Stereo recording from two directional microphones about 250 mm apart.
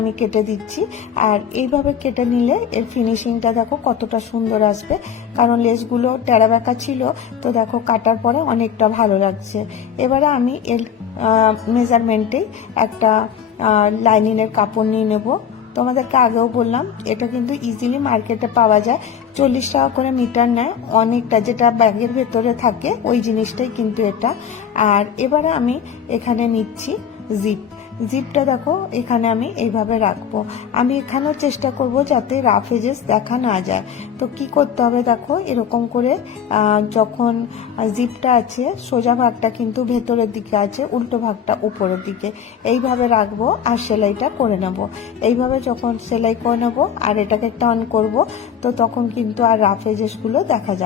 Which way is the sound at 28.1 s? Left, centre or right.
Left.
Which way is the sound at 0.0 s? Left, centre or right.
Left.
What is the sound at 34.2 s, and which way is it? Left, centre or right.
A woman's voice, left.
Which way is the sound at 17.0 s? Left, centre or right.
Left.